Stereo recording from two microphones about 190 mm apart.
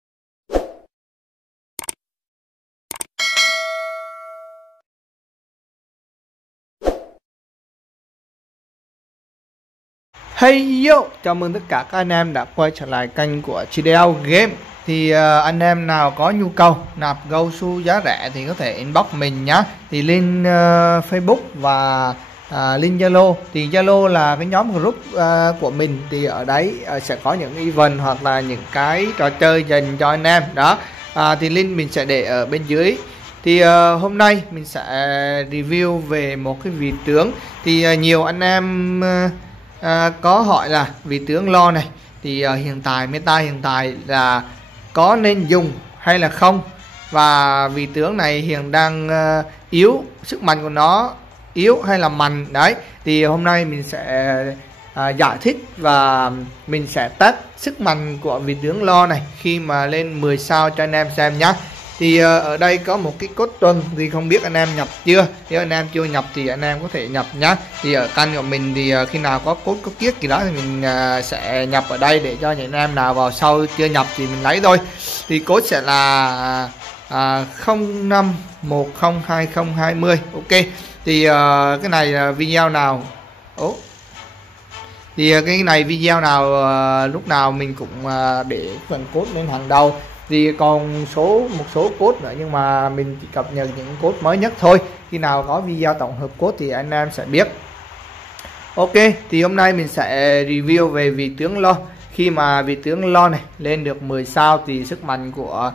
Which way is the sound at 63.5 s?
10° left (ahead or behind).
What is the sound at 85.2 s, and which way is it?
Speech, 5° right (ahead or behind).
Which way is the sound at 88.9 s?
30° left (ahead or behind).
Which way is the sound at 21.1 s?
15° left (ahead or behind).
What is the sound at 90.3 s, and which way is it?
Speech, 5° left (ahead or behind).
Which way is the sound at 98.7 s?
5° left (ahead or behind).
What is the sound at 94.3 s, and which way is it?
Speech, centre (ahead or behind).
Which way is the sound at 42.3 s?
Centre (ahead or behind).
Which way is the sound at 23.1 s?
Centre (ahead or behind).